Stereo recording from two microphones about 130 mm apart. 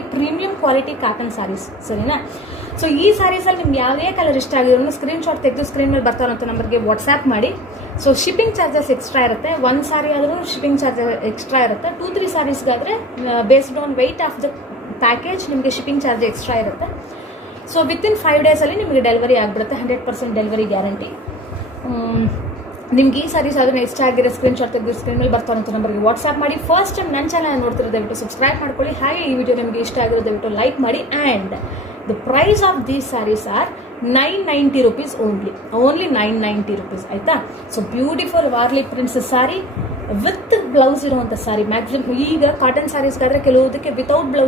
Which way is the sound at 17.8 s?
65° left (ahead or behind).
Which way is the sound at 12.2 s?
50° left (ahead or behind).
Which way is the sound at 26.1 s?
55° left (ahead or behind).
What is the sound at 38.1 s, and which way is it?
A woman's voice, 50° left (ahead or behind).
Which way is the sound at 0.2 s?
50° left (ahead or behind).